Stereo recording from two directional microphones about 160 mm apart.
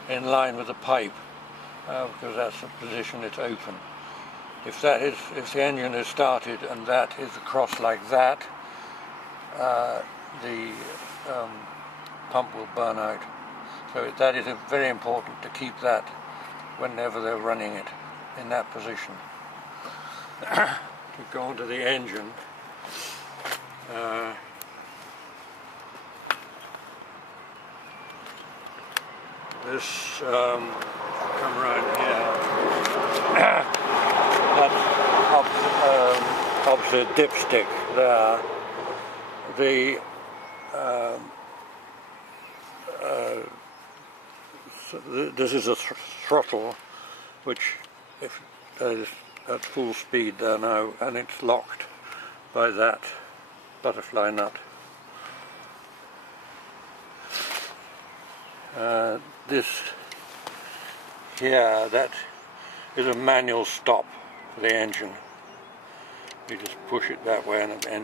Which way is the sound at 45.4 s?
20° right (ahead or behind).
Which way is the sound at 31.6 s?
Centre (ahead or behind).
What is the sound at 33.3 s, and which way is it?
Speech, 10° right (ahead or behind).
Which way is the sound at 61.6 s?
50° right (ahead or behind).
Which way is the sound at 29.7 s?
Centre (ahead or behind).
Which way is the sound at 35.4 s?
Centre (ahead or behind).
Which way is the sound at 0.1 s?
Centre (ahead or behind).